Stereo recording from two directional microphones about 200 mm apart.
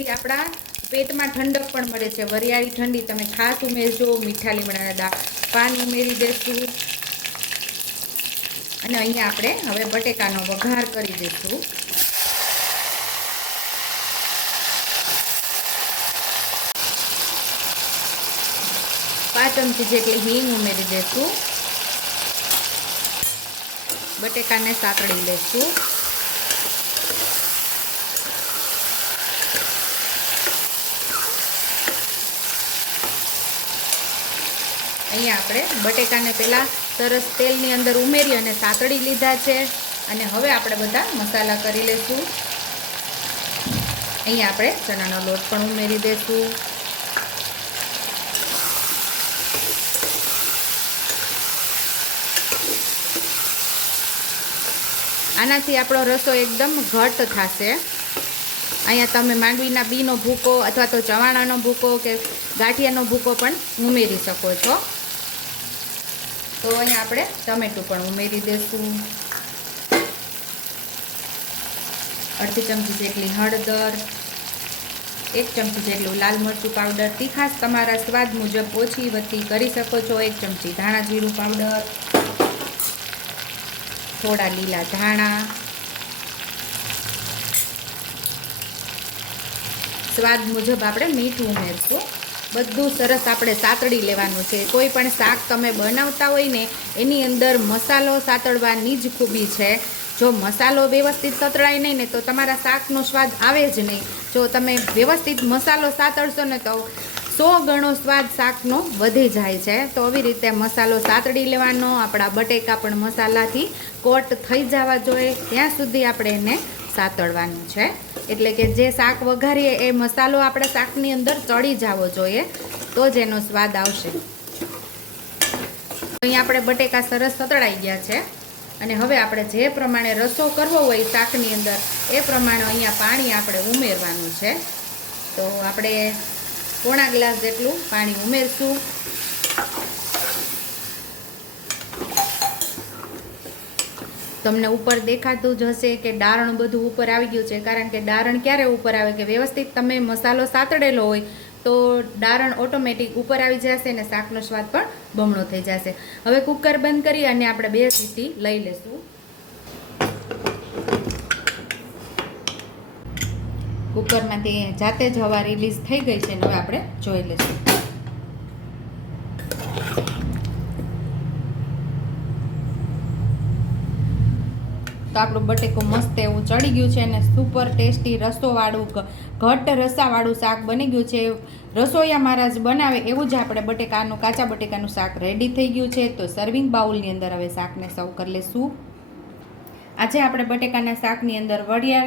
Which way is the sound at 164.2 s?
40° left (ahead or behind).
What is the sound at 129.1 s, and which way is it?
A woman's voice, 55° left (ahead or behind).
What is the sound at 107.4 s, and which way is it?
Frying, 50° left (ahead or behind).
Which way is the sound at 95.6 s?
50° left (ahead or behind).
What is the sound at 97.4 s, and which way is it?
Stir, 50° left (ahead or behind).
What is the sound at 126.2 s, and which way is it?
Speech, 55° left (ahead or behind).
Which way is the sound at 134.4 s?
50° left (ahead or behind).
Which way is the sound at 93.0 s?
45° left (ahead or behind).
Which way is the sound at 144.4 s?
55° left (ahead or behind).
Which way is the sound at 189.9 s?
35° left (ahead or behind).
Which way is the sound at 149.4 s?
55° left (ahead or behind).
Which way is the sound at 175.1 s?
30° left (ahead or behind).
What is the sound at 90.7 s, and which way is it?
Stir, 50° left (ahead or behind).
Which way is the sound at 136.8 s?
50° left (ahead or behind).